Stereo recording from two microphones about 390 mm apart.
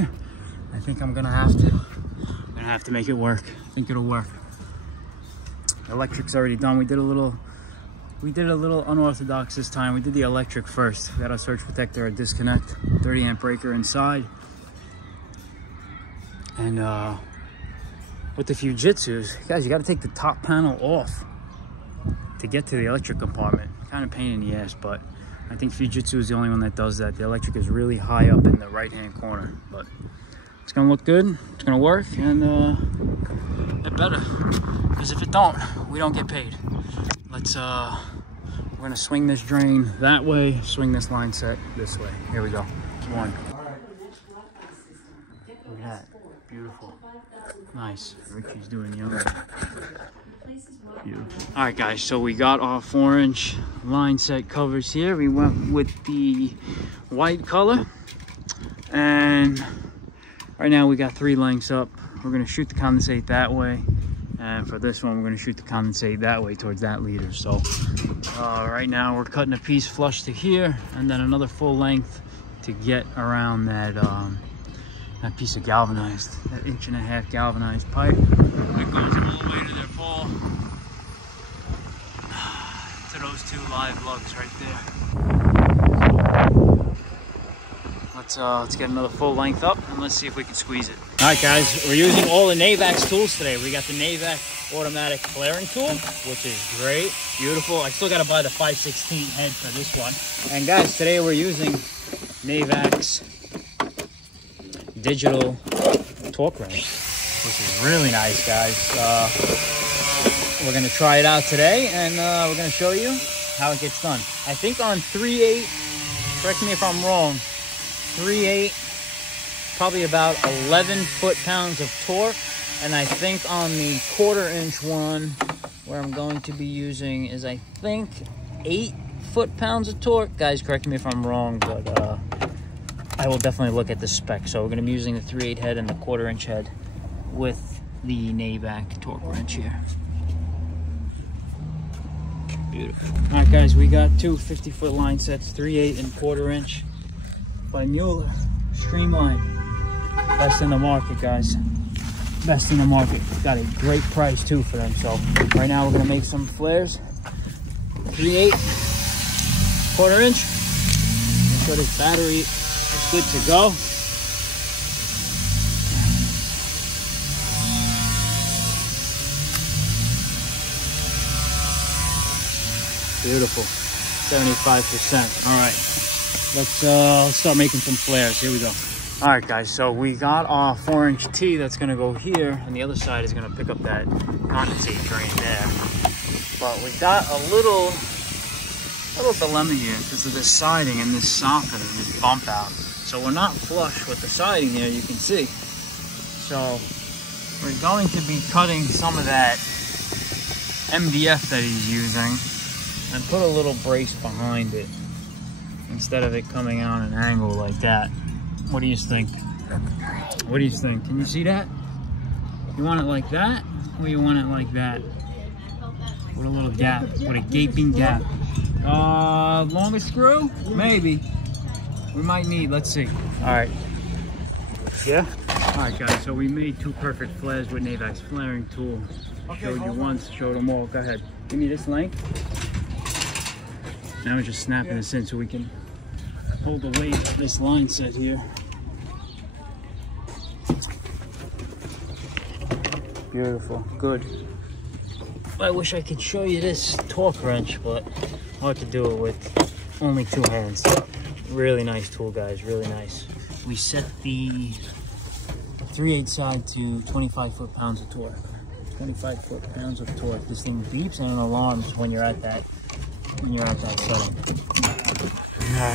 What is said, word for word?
I think I'm gonna have to, I'm gonna have to make it work. I think it'll work. Electric's already done. We did a little, we did a little unorthodox this time. We did the electric first. We got our surge protector, our disconnect, thirty amp breaker inside. And uh, with the Fujitsus, guys, you gotta take the top panel off to get to the electric compartment. Kind of pain in the ass, but I think Fujitsu is the only one that does that. The electric is really high up in the right-hand corner, but it's gonna look good. It's gonna work, and uh, it better. Because if it don't, we don't get paid. Let's, uh, we're gonna swing this drain that way, swing this line set this way. Here we go. One. Look at that. Beautiful. Nice. Richie's doing yoga. Beautiful. All right, guys, so we got our four inch line set covers here. We went with the white color, and right now we got three lengths up. We're gonna shoot the condensate that way, and for this one we're gonna shoot the condensate that way towards that leader. So uh, right now we're cutting a piece flush to here, and then another full length to get around that um, that piece of galvanized, that inch and a half galvanized pipe that goes all the way to their pole. Those two live lugs right there. Let's uh let's get another full length up, and let's see if we can squeeze it. All right, guys, we're using all the Navax tools today. We got the Navax automatic flaring tool, which is great, beautiful. I still got to buy the five sixteen head for this one. And guys, today we're using Navax digital torque wrench, which is really nice, guys. Uh, We're gonna try it out today, and uh, we're gonna show you how it gets done. I think on three eight, correct me if I'm wrong, three eight, probably about eleven foot-pounds of torque. And I think on the quarter inch one, where I'm going to be using is, I think, eight foot-pounds of torque. Guys, correct me if I'm wrong, but uh, I will definitely look at the spec. So we're gonna be using the three eight head and the quarter inch head with the Navax torque wrench here. Beautiful. All right, guys, we got two fifty foot line sets, three eight and quarter inch by Mueller Streamline. Best in the market, guys. Best in the market. Got a great price too for them. So right now we're gonna make some flares. three eight, quarter inch. Make sure this battery is good to go. Beautiful, seventy-five percent. All right, let's uh, let's start making some flares. Here we go. All right, guys, so we got our four inch T that's gonna go here, and the other side is gonna pick up that condensate drain there. But we got a little, little dilemma here because of this siding and this soffit and this bump out. So we're not flush with the siding here, you can see. So we're going to be cutting some of that M D F that he's using and put a little brace behind it instead of it coming out an angle like that. What do you think? What do you think? Can you see that? You want it like that, or you want it like that? With a little gap, with a gaping gap. Uh, longer screw? Maybe. We might need, let's see. All right. Yeah? All right, guys, so we made two perfect flares with Navax flaring tool. Okay, showed you once, showed them all. Go ahead. Give me this length. Now we're just snapping this in so we can hold the weight of this line set here. Beautiful, good. I wish I could show you this torque wrench, but hard to do it with only two hands. Really nice tool, guys, really nice. We set the three eight side to twenty-five foot pounds of torque. twenty-five foot pounds of torque. This thing beeps and alarms when you're at that when you're at that setting.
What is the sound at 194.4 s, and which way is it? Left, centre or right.
Speech, centre.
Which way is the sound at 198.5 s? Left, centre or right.
Centre.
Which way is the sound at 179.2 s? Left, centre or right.
Centre.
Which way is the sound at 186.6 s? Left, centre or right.
Centre.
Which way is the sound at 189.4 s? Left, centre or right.
Centre.